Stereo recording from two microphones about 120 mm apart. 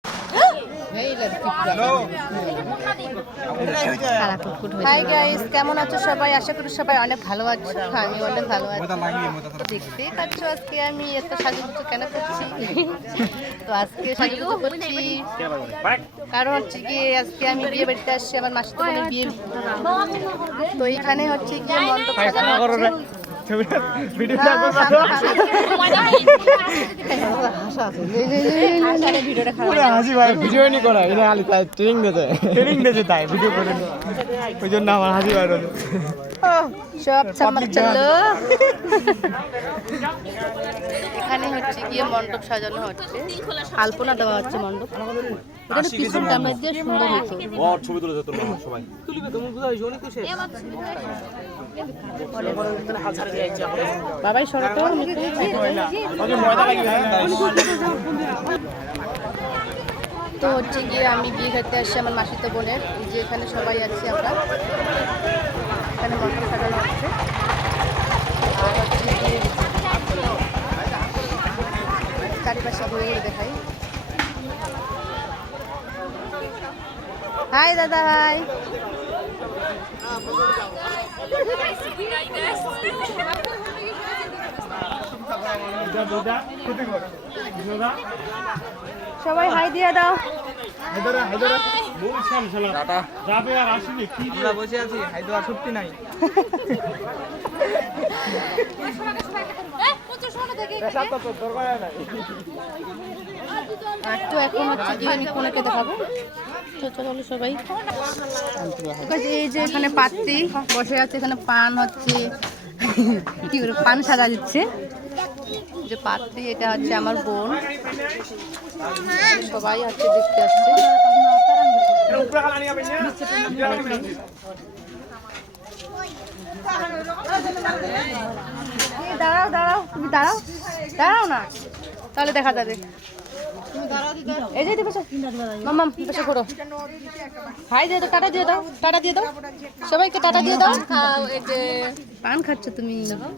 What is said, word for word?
Hi guys, কেমন আছো সবাই? আশা করি সবাই অনেক ভালো আছো। আমি অনেক ভালো আছি। দেখতেই পাচ্ছ আজকে আমি এত সাজুগুজু কেন করছি। তো আজকে সাজুগুজু করছি কারণ হচ্ছে কি আজকে আমি বিয়ে বাড়িতে আসছি, আমার মাসির তো বিয়ে। তো এইখানে হচ্ছে কি মণ্ডপ সাজানো হচ্ছে। এখানে হচ্ছে গিয়ে মণ্ডপ সাজানো হচ্ছে, আলপনা দেওয়া হচ্ছে মণ্ডপ। এটা পিছন ক্যামেরা দিয়ে সুন্দর হতো। ছবি তুলে যেত না সবাই। বাবাই সরকার তো হচ্ছে গিয়ে আমি বিয়ে খেতে আসছি আমার মাসিতো বোনের। এই যে এখানে সবাই আছি আমরা, এখানে মণ্ডপ সাজানো হচ্ছে। আর হচ্ছে গিয়ে চারিপাশে ঘুরে ঘুরে দেখাই। হাই দাদা, হাই। সবাই হাই দিয়ে দাও। আমরা বসে আছি, হাই দেওয়ার শক্তি নাই। আর তো এখন হচ্ছে গিয়ে আমি কোনকে দেখাবো। চলো সবাই। এই যে এখানে পাত্রী বসে আছে, এখানে পান হচ্ছে কি করে পান সাজা দিচ্ছে। যে পাত্রী এটা হচ্ছে আমার বোন, সবাই হচ্ছে দেখতে আসছে। দাঁড়াও দাঁড়াও, তুমি দাঁড়াও দাঁড়াও না, তাহলে দেখা যাবে। এই যে মাম্মাম বসে করো। হাই দিয়ে দাও, টাটা দিয়ে দাও, টাটা দিয়ে দাও সবাইকে, টাটা দিয়ে দাও। পান খাচ্ছ তুমি?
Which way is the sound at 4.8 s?
35° left (ahead or behind).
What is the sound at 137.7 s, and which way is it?
A woman's voice, 50° left (ahead or behind).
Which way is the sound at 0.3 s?
40° left (ahead or behind).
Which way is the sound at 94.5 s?
5° left (ahead or behind).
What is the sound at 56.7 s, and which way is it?
Speech, 70° left (ahead or behind).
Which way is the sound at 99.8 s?
30° left (ahead or behind).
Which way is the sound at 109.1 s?
25° left (ahead or behind).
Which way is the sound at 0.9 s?
45° left (ahead or behind).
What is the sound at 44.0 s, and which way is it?
Speech, 60° left (ahead or behind).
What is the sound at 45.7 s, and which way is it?
Speech, 30° left (ahead or behind).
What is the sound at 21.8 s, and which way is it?
Speech, centre (ahead or behind).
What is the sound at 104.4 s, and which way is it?
Speech, 40° left (ahead or behind).